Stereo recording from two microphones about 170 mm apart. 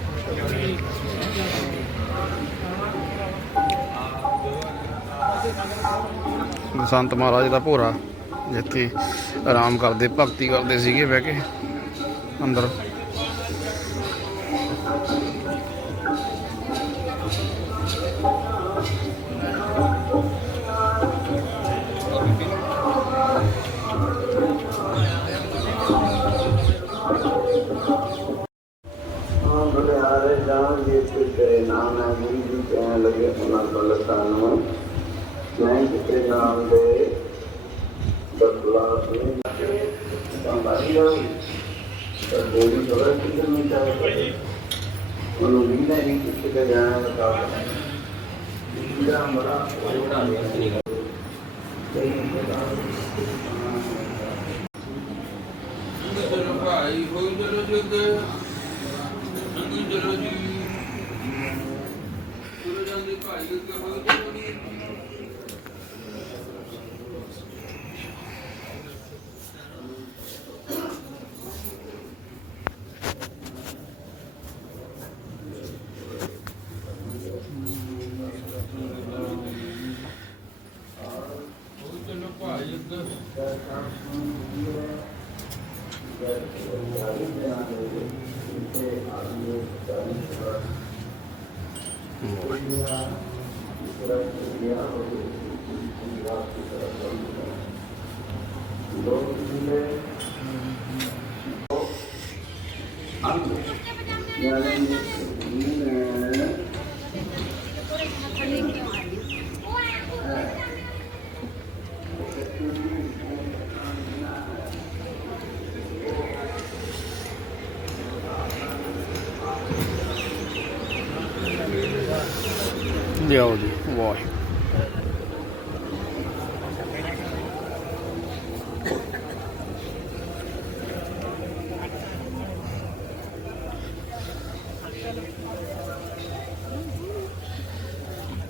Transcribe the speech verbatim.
ਸੰਤ ਮਹਾਰਾਜ ਦਾ ਭੋਰਾ ਜਿੱਥੇ ਆਰਾਮ ਕਰਦੇ ਭਗਤੀ ਕਰਦੇ ਸੀਗੇ ਬਹਿ ਕੇ ਅੰਦਰ। ਲਿਆਓ ਜੀ ਵਾਹ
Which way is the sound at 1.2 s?
30° left (ahead or behind).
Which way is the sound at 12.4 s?
15° left (ahead or behind).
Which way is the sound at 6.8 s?
10° left (ahead or behind).